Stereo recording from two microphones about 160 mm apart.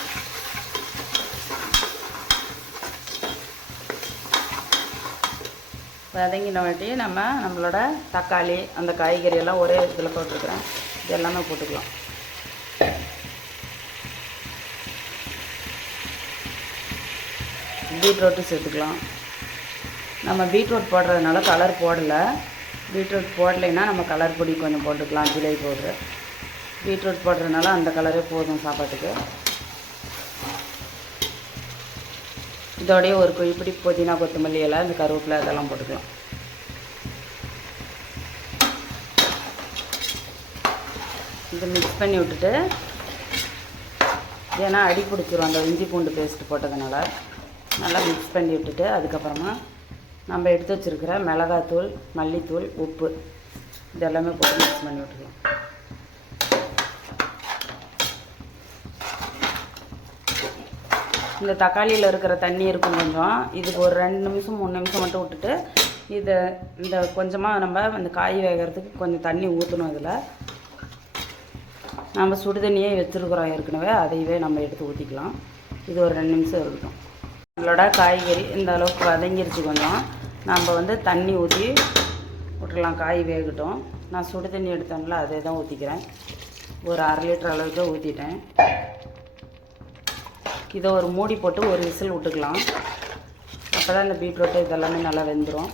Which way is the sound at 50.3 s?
5° left (ahead or behind).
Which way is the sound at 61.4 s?
10° left (ahead or behind).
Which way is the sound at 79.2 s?
10° left (ahead or behind).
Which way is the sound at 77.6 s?
10° left (ahead or behind).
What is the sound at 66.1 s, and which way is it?
Speech, 5° right (ahead or behind).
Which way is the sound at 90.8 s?
10° left (ahead or behind).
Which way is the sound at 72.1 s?
5° left (ahead or behind).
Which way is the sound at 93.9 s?
15° left (ahead or behind).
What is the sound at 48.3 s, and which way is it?
Speech, 10° left (ahead or behind).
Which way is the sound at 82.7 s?
Centre (ahead or behind).